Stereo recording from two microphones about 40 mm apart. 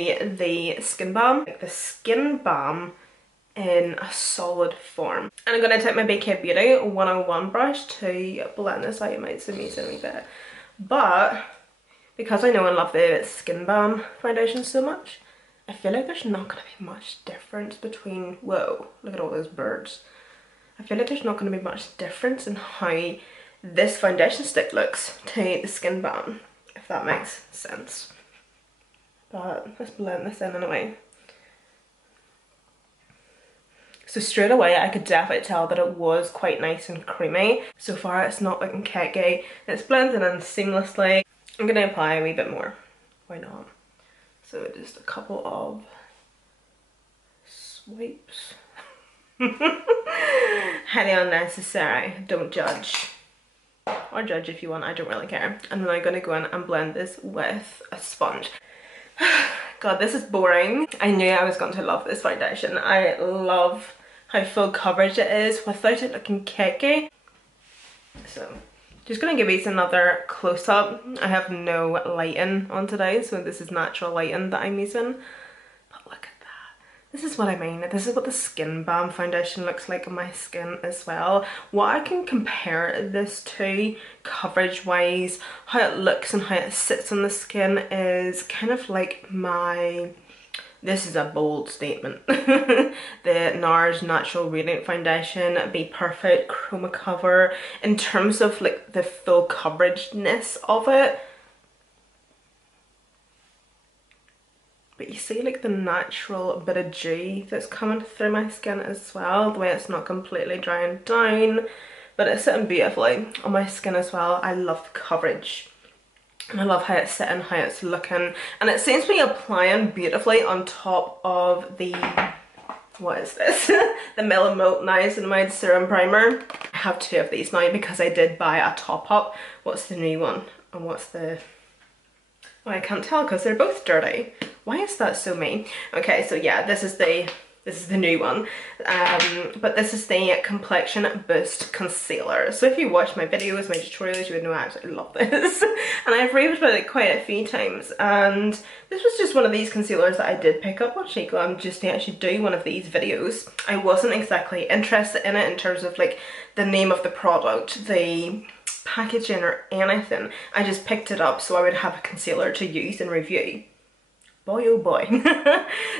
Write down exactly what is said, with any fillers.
the Skin Balm, like the Skin Balm in a solid form. And I'm going to take my B K Beauty one oh one brush to blend this out. You might see me a wee bit. But because I know and love the Skin Balm foundation so much, I feel like there's not going to be much difference between, whoa, look at all those birds. I feel like there's not going to be much difference in how this foundation stick looks to the Skin Balm, if that makes sense. But let's blend this in anyway. So straight away I could definitely tell that it was quite nice and creamy. So far it's not looking cakey. It's blending in seamlessly. I'm going to apply a wee bit more. Why not? So just a couple of swipes. Highly unnecessary. Don't judge. Or judge if you want, I don't really care. And then I'm going to go in and blend this with a sponge. God, this is boring. I knew I was going to love this foundation. I love how full coverage it is without it looking cakey. So, just going to give you another close-up. I have no lighting on today, so this is natural lighting that I'm using. But look at that. This is what I mean. This is what the Skin Balm foundation looks like on my skin as well. What I can compare this to coverage-wise, how it looks and how it sits on the skin is kind of like my... This is a bold statement. The NARS Natural Radiant Foundation Be Perfect Chroma Cover. In terms of like the full coverageness of it. But you see like the natural bit of dew that's coming through my skin as well. The way it's not completely drying down. But it's sitting beautifully on my skin as well. I love the coverage. And I love how it's sitting, how it's looking. And it seems to be applying beautifully on top of the, what is this? The Mellow Milk Niacinamide Serum Primer. I have two of these now because I did buy a top up. What's the new one? And what's the, well, I can't tell because they're both dirty. Why is that so mean? Okay, so yeah, this is the, this is the new one. Um, but this is the Complexion Boost Concealer. So if you watch my videos, my tutorials, you would know I absolutely love this. And I've raved about it quite a few times. And this was just one of these concealers that I did pick up on Chico. I'm just to actually do one of these videos. I wasn't exactly interested in it in terms of like the name of the product, the packaging or anything. I just picked it up so I would have a concealer to use and review. Boy oh boy.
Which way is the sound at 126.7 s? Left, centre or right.
Centre.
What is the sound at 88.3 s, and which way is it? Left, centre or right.
Speech, centre.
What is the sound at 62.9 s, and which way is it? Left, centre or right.
Speech, centre.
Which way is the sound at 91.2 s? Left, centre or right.
Centre.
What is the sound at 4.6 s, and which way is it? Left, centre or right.
Speech, centre.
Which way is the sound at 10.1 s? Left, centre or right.
Centre.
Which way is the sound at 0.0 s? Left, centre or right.
Centre.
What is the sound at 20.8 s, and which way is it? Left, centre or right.
Speech, left.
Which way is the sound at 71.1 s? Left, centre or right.
Centre.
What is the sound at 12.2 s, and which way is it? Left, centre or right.
Speech, centre.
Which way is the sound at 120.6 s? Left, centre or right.
Centre.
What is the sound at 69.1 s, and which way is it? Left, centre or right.
Speech, centre.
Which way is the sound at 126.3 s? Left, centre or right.
Centre.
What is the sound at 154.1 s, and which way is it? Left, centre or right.
Speech, centre.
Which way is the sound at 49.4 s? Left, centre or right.
Centre.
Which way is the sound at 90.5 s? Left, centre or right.
Centre.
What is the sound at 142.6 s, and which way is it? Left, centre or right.
Speech, centre.